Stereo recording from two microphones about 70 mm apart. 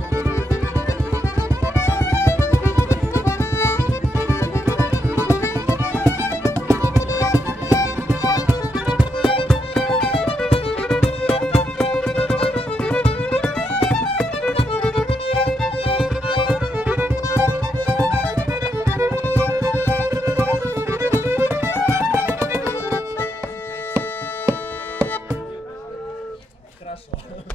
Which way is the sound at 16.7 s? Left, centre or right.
Right.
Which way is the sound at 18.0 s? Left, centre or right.
Right.